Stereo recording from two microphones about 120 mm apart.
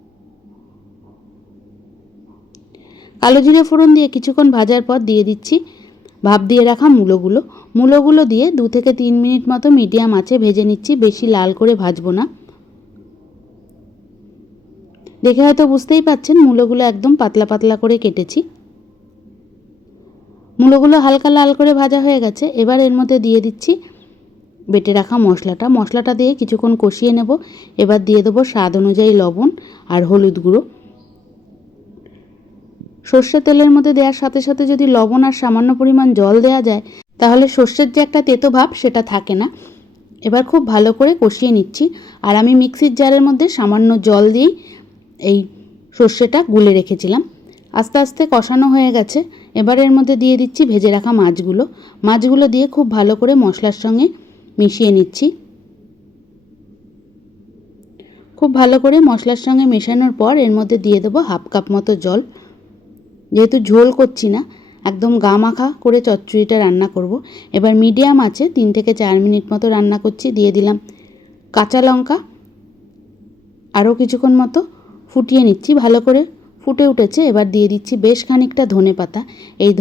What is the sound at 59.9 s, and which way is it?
A woman's voice, 30° left (ahead or behind).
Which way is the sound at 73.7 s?
35° left (ahead or behind).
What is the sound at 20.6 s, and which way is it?
Speech, 20° left (ahead or behind).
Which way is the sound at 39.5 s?
20° left (ahead or behind).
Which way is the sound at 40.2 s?
30° left (ahead or behind).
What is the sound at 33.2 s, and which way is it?
Speech, 30° left (ahead or behind).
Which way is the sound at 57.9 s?
30° left (ahead or behind).